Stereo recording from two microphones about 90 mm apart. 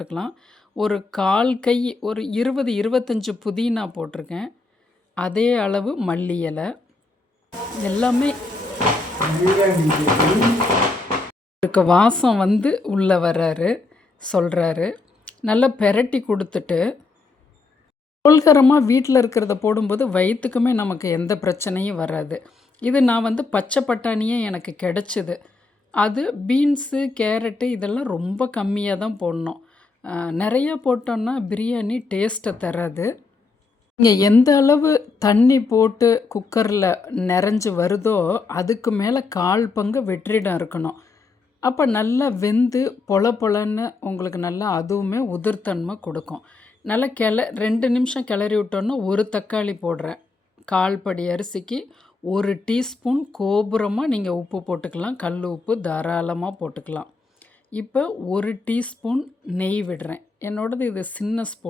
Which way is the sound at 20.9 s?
35° left (ahead or behind).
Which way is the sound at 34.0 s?
45° left (ahead or behind).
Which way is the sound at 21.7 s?
20° left (ahead or behind).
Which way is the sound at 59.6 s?
15° left (ahead or behind).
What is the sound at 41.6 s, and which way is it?
Speech, 35° left (ahead or behind).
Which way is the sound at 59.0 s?
Centre (ahead or behind).